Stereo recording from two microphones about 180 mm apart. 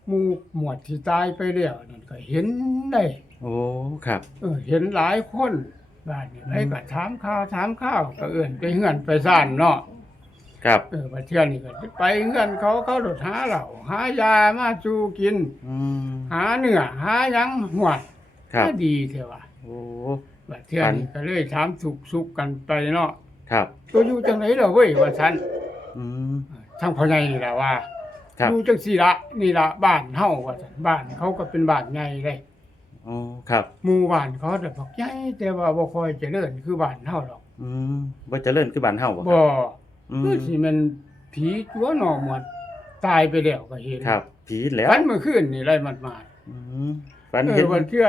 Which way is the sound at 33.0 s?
20° left (ahead or behind).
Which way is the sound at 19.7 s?
15° left (ahead or behind).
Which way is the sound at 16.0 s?
5° left (ahead or behind).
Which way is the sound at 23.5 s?
15° left (ahead or behind).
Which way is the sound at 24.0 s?
Centre (ahead or behind).